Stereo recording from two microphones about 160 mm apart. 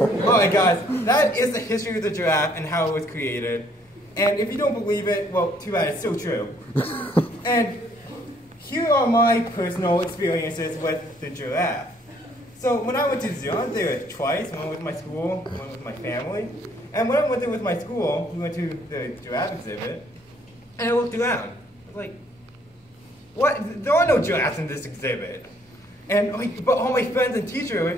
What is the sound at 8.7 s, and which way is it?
A man's voice, 25° left (ahead or behind).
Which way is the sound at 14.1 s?
15° left (ahead or behind).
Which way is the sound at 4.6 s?
25° left (ahead or behind).